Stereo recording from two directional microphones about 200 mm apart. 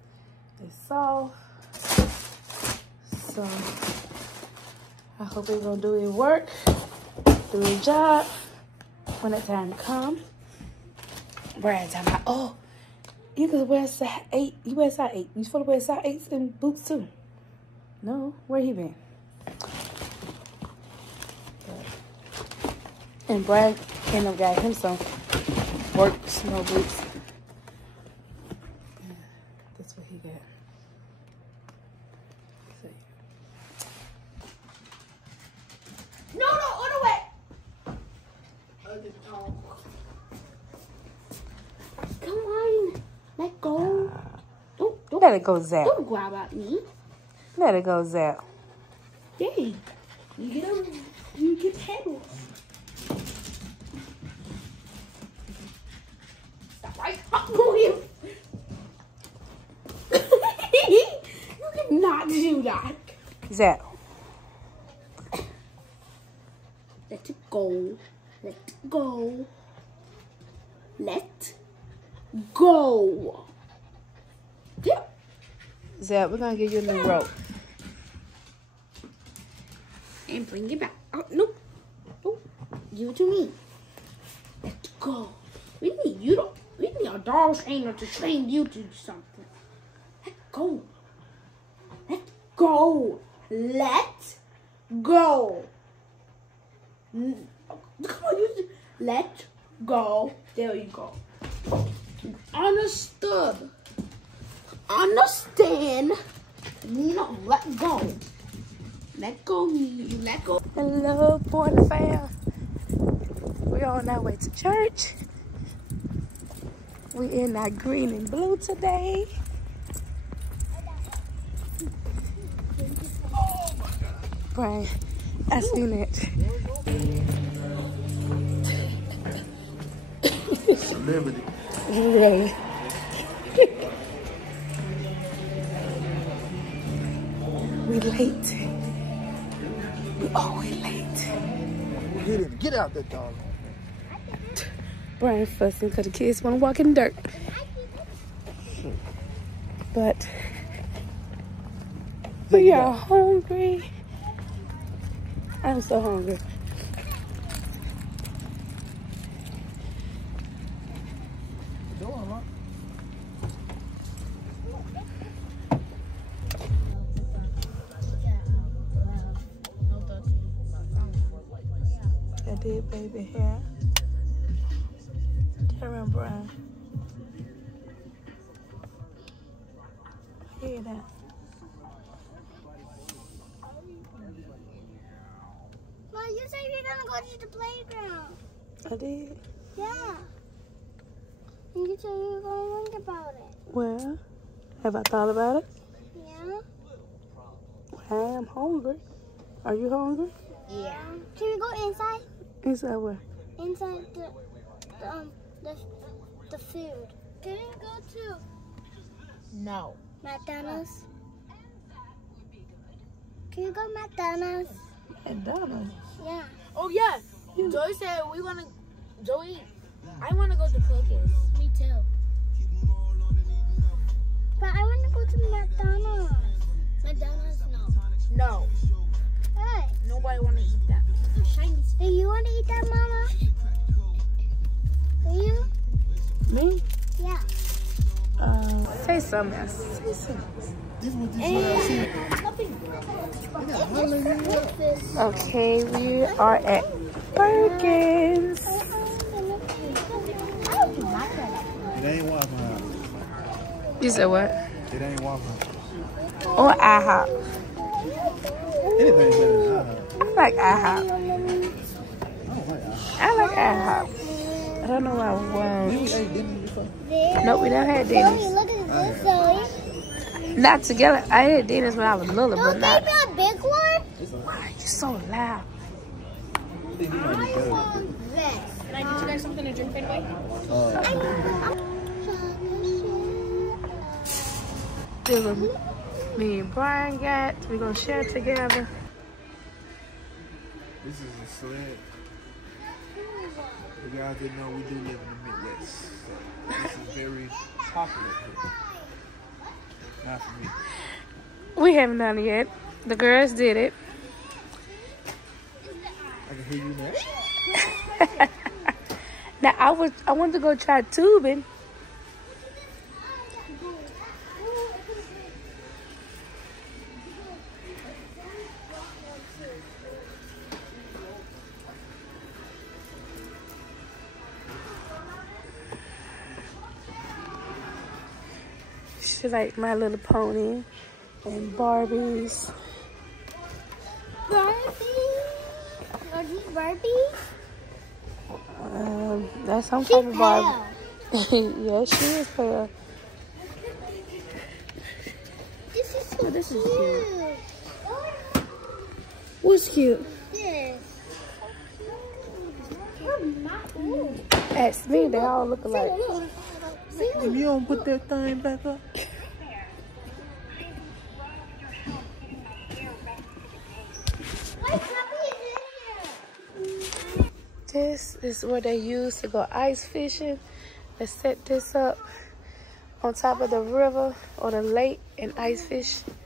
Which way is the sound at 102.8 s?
30° right (ahead or behind).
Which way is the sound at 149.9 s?
10° left (ahead or behind).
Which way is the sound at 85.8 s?
5° right (ahead or behind).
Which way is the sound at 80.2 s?
50° right (ahead or behind).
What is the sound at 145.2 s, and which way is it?
Speech, 5° right (ahead or behind).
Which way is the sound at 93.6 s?
Centre (ahead or behind).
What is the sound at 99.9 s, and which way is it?
Speech, centre (ahead or behind).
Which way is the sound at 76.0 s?
Centre (ahead or behind).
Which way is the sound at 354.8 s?
5° left (ahead or behind).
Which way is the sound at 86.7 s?
5° right (ahead or behind).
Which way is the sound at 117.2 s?
20° right (ahead or behind).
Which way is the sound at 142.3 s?
15° left (ahead or behind).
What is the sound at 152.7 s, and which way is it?
Speech, 5° left (ahead or behind).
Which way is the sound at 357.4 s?
15° right (ahead or behind).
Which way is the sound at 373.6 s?
10° right (ahead or behind).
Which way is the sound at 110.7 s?
20° right (ahead or behind).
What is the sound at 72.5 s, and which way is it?
A woman's voice, centre (ahead or behind).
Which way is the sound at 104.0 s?
Centre (ahead or behind).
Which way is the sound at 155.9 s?
10° left (ahead or behind).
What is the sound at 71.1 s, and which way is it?
Speech, 5° right (ahead or behind).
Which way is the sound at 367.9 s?
15° right (ahead or behind).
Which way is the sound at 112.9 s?
Centre (ahead or behind).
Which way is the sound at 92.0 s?
5° right (ahead or behind).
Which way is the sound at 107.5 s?
5° right (ahead or behind).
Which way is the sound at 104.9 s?
20° right (ahead or behind).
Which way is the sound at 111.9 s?
15° right (ahead or behind).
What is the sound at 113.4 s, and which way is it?
Speech, 15° right (ahead or behind).